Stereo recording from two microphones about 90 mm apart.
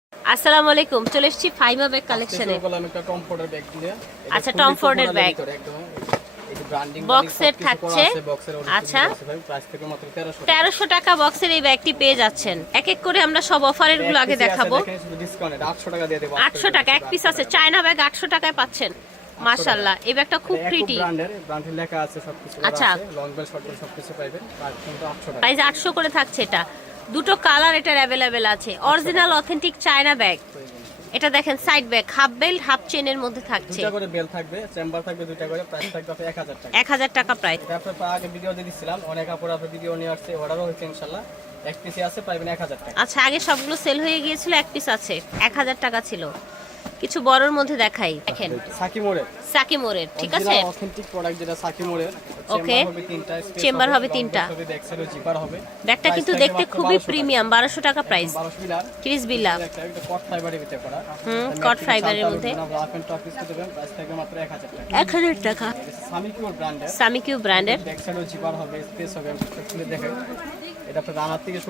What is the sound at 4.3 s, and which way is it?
Speech, 20° right (ahead or behind).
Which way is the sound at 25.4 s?
20° right (ahead or behind).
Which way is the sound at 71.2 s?
Centre (ahead or behind).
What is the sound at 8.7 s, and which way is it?
Speech, 15° right (ahead or behind).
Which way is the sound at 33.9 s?
30° left (ahead or behind).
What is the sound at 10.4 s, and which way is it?
Speech, 15° right (ahead or behind).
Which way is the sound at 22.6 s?
40° right (ahead or behind).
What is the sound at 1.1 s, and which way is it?
A woman's voice, 35° right (ahead or behind).